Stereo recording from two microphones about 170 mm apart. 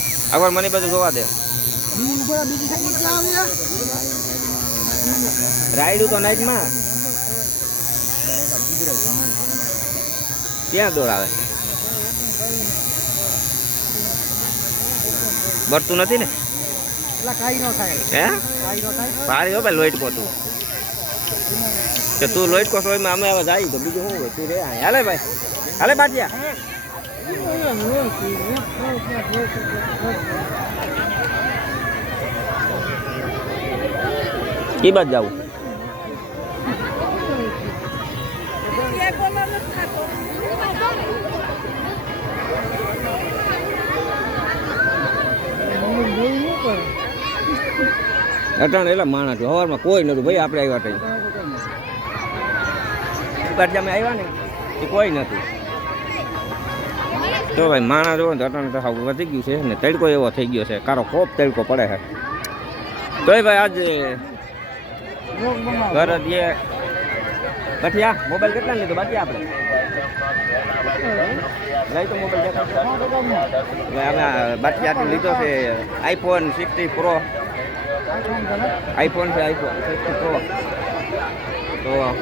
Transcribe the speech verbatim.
આગળ મને બધું જોવા દે. રાઈડ તો નાઈટમાં ક્યાં દોડાવે બરતું નથી ને હે પારી હો ભાઈ લોહીટ કોતું તું લોહીટ કોતો અમે હવે જાય તો બીજું શું હોય તું રે હાલે ભાઈ હાલે બાટિયા કી બાદ જાવું અટાણ એટલે માણસ સવારમાં કોઈ નતું ભાઈ આપણે આવ્યા ટાઈમ અમે આવ્યા ને એ કોઈ નથી તો ભાઈ માણસ જોવો ને અટાણ તો વધી ગયું છે ને તડકો એવો થઈ ગયો છે કારો ખોપ તડકો પડે છે તોય ભાઈ આજે ઘર દે પછી આ મોબાઈલ કેટલા લીધો બાકી આપણે લઈ તો મોબાઈલ અમે બાકી આટલું લીધો છે આઈફોન સિક્સટી પ્રો આઈફોન છે આઈફોન સિક્સટી પ્રો તો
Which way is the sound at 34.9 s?
10° right (ahead or behind).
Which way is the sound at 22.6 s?
20° left (ahead or behind).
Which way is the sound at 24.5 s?
20° left (ahead or behind).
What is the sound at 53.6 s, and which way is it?
Speech, 5° right (ahead or behind).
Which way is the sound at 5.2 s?
15° left (ahead or behind).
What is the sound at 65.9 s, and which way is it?
Speech, 5° right (ahead or behind).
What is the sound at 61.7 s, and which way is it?
Speech, 15° left (ahead or behind).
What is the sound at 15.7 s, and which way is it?
Speech, 5° left (ahead or behind).